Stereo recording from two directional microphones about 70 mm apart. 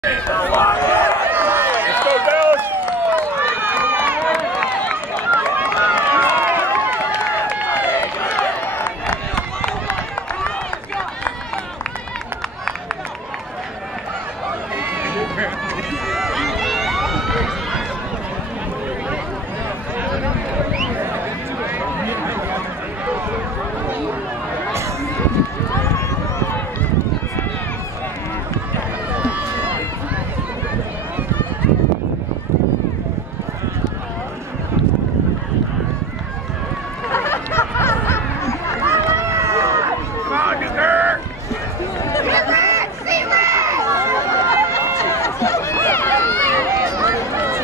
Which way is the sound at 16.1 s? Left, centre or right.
Centre.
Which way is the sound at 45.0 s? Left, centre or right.
Left.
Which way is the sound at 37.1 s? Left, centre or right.
Left.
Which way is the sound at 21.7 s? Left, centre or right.
Right.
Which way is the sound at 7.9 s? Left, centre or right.
Left.